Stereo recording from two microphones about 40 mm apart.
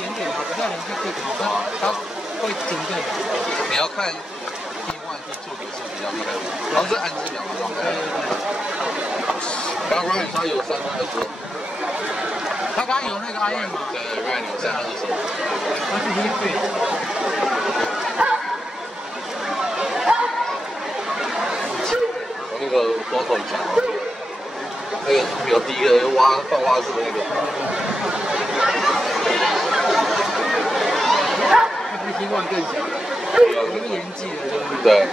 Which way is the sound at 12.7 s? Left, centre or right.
Left.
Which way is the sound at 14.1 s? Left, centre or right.
Centre.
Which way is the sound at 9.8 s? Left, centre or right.
Centre.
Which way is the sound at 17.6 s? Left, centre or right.
Centre.